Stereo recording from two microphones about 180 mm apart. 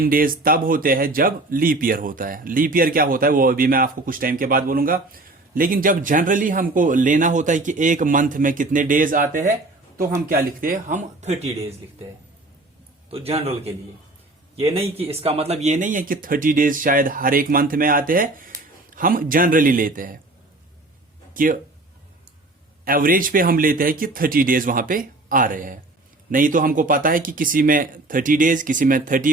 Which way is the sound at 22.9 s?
50° right (ahead or behind).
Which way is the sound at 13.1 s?
35° right (ahead or behind).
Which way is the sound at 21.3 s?
50° right (ahead or behind).